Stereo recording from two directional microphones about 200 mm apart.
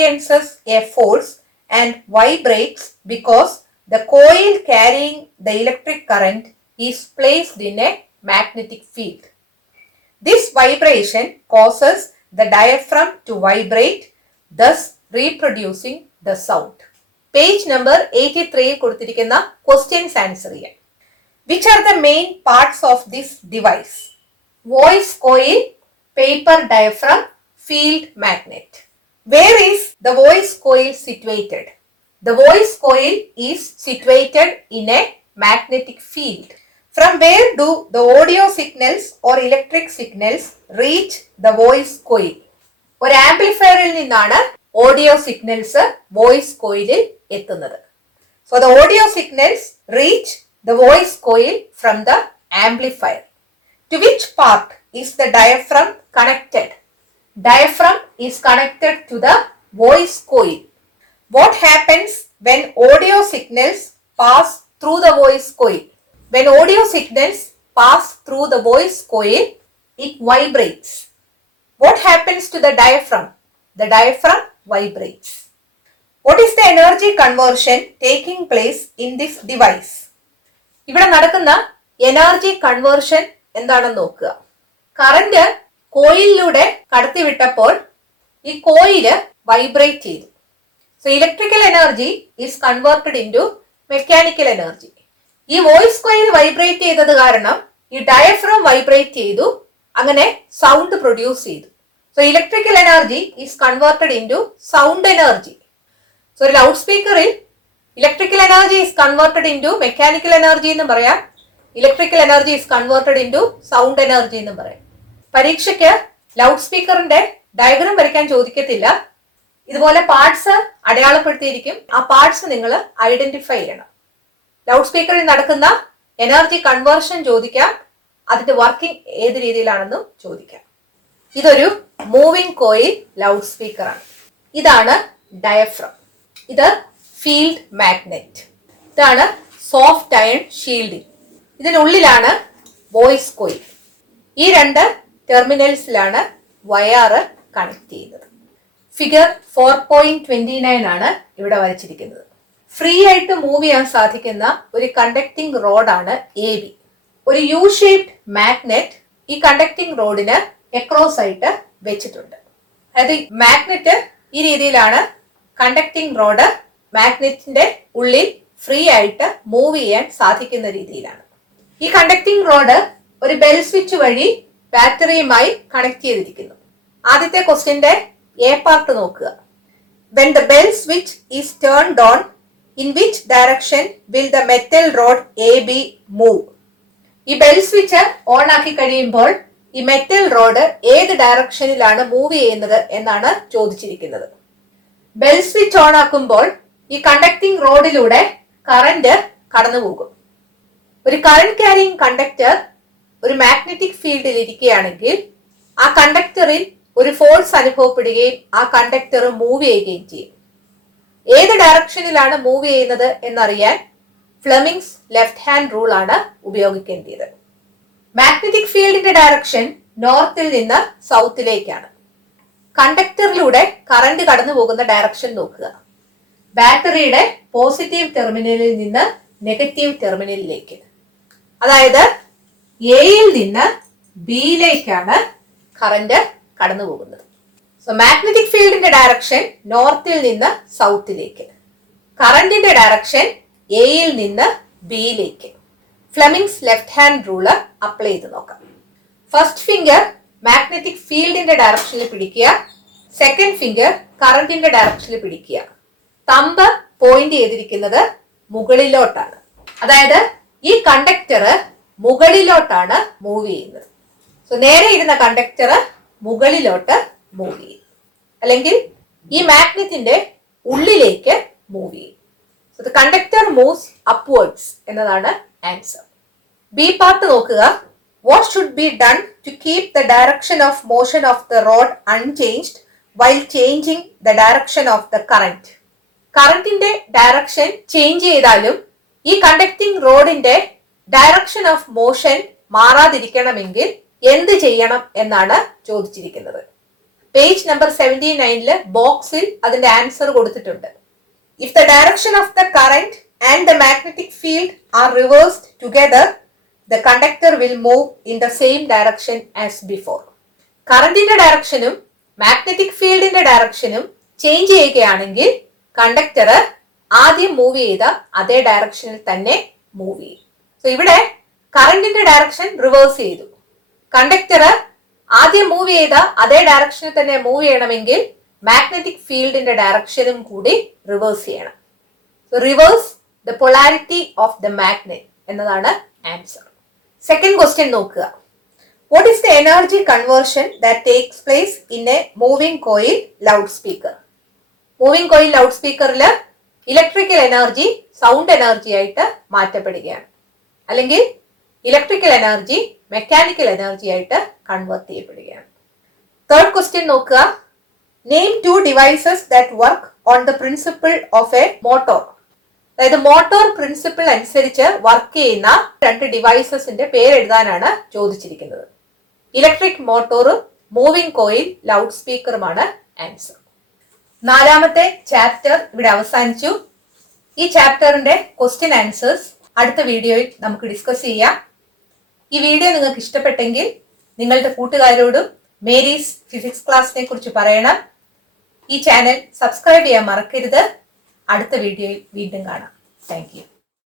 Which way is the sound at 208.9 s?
20° right (ahead or behind).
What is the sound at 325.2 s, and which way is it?
A woman's voice, 20° right (ahead or behind).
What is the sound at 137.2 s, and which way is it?
A woman's voice, 20° right (ahead or behind).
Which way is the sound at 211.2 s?
20° right (ahead or behind).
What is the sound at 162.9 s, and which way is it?
Speech, 20° right (ahead or behind).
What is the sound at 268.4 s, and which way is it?
A woman's voice, 20° right (ahead or behind).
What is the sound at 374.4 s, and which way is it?
Speech, 20° right (ahead or behind).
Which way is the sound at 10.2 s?
15° right (ahead or behind).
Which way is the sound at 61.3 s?
15° right (ahead or behind).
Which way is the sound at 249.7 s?
20° right (ahead or behind).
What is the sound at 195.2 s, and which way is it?
Speech, 20° right (ahead or behind).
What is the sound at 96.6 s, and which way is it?
A woman's voice, 20° right (ahead or behind).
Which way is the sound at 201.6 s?
15° right (ahead or behind).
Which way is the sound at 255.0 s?
20° right (ahead or behind).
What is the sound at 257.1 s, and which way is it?
A woman's voice, 20° right (ahead or behind).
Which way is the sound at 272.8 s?
20° right (ahead or behind).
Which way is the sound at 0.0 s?
15° right (ahead or behind).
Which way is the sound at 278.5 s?
20° right (ahead or behind).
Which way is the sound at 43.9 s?
20° right (ahead or behind).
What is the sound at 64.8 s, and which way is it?
A woman's voice, 20° right (ahead or behind).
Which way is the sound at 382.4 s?
20° right (ahead or behind).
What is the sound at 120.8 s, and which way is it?
A woman's voice, 20° right (ahead or behind).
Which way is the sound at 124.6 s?
20° right (ahead or behind).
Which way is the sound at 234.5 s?
15° right (ahead or behind).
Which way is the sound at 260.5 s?
20° right (ahead or behind).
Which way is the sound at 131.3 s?
15° right (ahead or behind).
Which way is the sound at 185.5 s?
20° right (ahead or behind).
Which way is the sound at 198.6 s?
20° right (ahead or behind).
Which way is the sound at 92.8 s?
20° right (ahead or behind).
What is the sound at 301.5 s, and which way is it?
Speech, 20° right (ahead or behind).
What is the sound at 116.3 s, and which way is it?
A woman's voice, 20° right (ahead or behind).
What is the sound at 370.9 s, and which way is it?
Speech, 20° right (ahead or behind).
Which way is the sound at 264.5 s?
20° right (ahead or behind).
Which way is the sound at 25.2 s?
15° right (ahead or behind).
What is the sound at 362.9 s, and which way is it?
Speech, 20° right (ahead or behind).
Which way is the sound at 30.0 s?
15° right (ahead or behind).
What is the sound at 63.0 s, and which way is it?
A woman's voice, 15° right (ahead or behind).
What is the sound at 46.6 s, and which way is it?
Speech, 20° right (ahead or behind).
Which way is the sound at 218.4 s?
20° right (ahead or behind).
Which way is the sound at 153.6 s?
20° right (ahead or behind).